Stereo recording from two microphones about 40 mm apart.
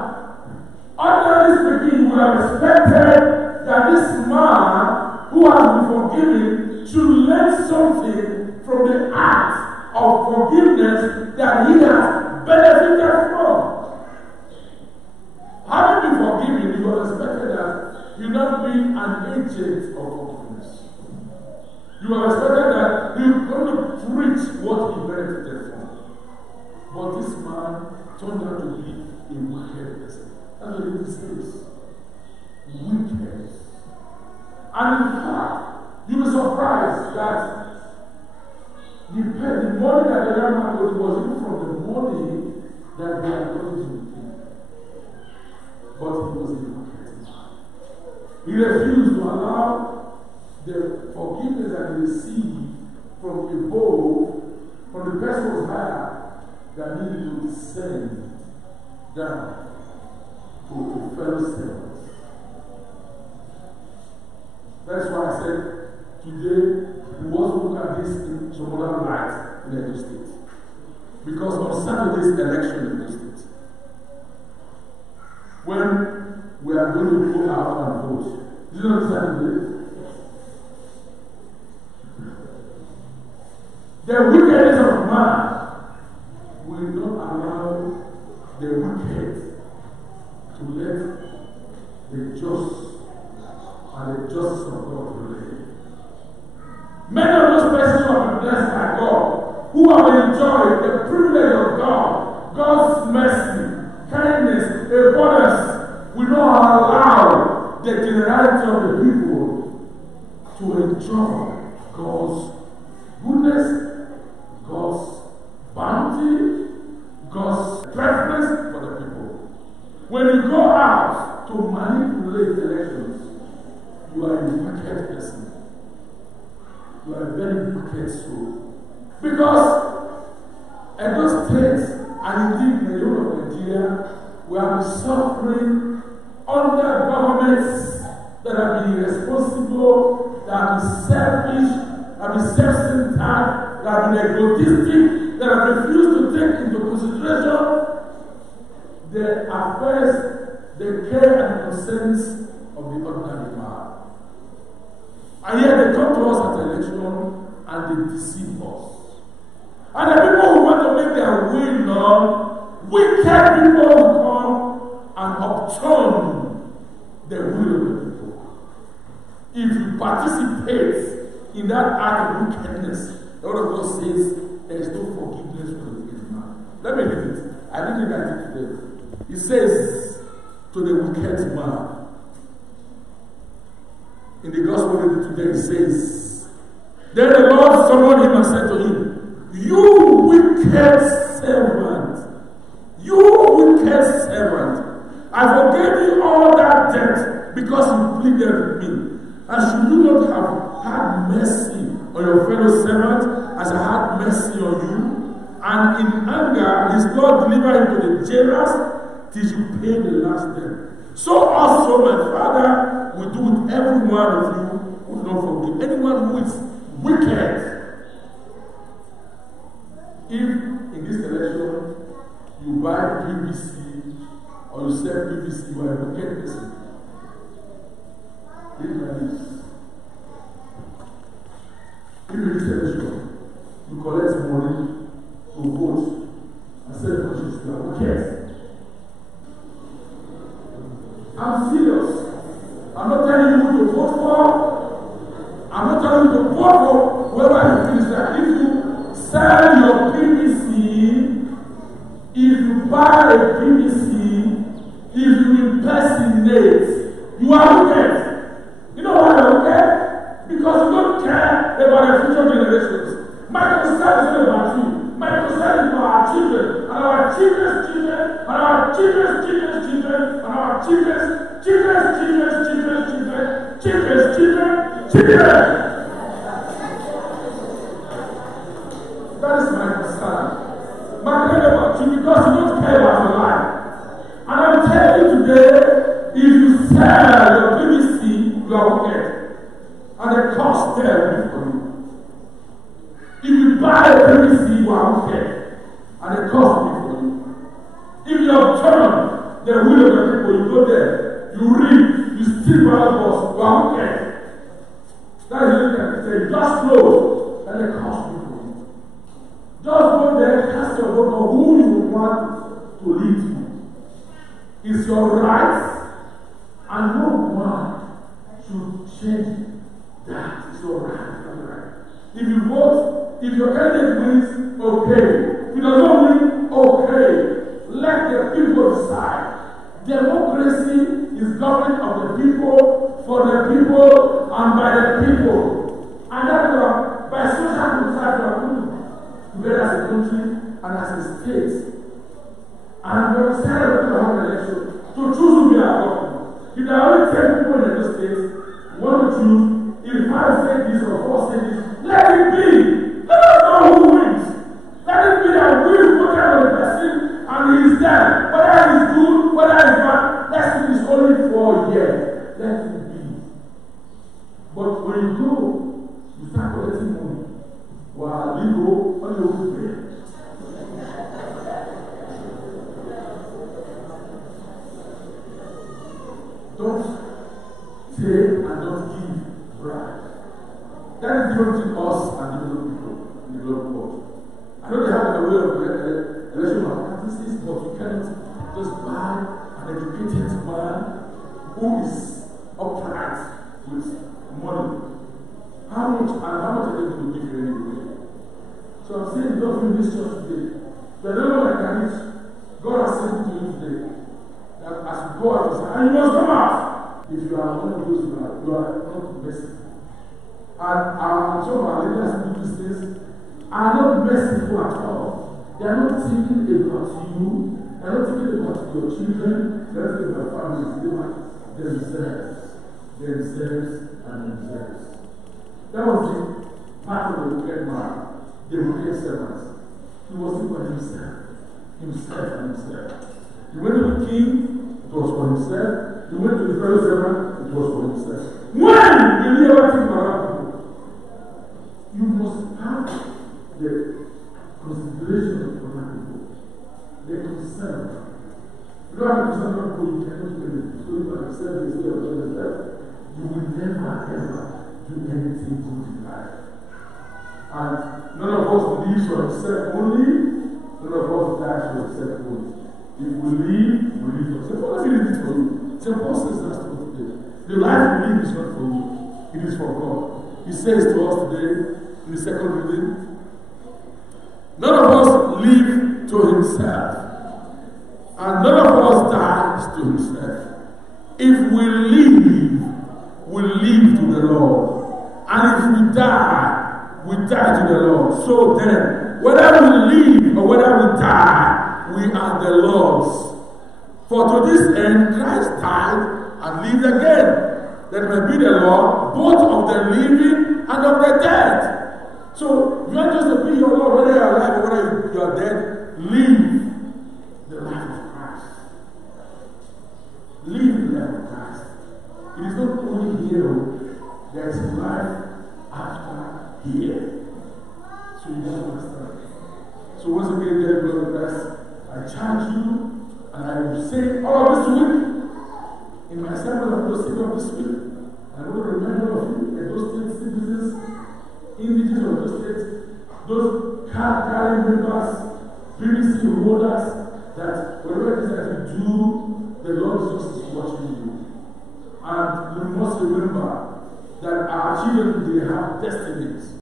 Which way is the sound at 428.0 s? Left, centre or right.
Centre.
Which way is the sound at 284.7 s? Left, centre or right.
Centre.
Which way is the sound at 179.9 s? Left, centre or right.
Centre.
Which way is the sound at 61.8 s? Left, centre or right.
Centre.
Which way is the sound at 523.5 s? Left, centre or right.
Centre.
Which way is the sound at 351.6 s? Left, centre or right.
Centre.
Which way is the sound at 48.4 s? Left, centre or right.
Centre.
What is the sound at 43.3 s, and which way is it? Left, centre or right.
A man's voice, centre.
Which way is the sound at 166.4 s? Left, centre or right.
Centre.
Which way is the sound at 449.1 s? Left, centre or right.
Centre.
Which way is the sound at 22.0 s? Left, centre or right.
Centre.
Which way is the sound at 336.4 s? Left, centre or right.
Centre.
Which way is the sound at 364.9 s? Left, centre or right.
Centre.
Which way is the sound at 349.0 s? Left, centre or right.
Centre.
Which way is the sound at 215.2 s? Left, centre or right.
Centre.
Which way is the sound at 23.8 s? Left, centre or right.
Centre.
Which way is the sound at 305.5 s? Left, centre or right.
Centre.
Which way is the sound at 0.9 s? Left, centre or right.
Centre.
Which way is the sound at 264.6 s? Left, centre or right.
Centre.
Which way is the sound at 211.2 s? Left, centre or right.
Centre.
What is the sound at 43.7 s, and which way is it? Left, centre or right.
Music, centre.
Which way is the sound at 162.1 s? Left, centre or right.
Centre.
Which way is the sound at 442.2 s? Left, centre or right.
Centre.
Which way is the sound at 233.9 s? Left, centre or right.
Centre.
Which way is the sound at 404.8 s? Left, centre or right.
Centre.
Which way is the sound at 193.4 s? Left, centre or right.
Centre.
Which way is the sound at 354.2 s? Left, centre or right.
Centre.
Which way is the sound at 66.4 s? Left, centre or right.
Centre.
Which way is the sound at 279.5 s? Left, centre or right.
Centre.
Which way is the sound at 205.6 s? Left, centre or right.
Centre.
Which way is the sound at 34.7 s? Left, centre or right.
Centre.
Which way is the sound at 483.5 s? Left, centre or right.
Centre.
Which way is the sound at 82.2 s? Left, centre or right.
Centre.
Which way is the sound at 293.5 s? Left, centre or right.
Centre.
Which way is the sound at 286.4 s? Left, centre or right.
Centre.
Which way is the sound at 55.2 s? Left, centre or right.
Centre.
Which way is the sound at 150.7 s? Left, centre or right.
Centre.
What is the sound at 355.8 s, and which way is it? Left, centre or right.
Music, centre.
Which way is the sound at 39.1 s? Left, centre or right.
Centre.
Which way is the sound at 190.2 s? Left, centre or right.
Centre.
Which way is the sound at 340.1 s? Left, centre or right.
Centre.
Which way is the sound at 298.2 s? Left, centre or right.
Centre.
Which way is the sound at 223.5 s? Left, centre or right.
Centre.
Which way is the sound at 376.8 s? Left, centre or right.
Centre.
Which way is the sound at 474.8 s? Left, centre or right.
Centre.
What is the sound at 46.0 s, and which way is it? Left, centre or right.
A man's voice, centre.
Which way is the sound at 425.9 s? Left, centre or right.
Centre.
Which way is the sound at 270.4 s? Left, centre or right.
Centre.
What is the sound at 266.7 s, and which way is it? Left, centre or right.
Speech, centre.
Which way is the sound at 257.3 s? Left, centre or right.
Centre.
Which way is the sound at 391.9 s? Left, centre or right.
Centre.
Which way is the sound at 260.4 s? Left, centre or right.
Centre.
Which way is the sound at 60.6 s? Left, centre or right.
Centre.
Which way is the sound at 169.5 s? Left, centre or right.
Centre.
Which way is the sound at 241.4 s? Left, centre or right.
Centre.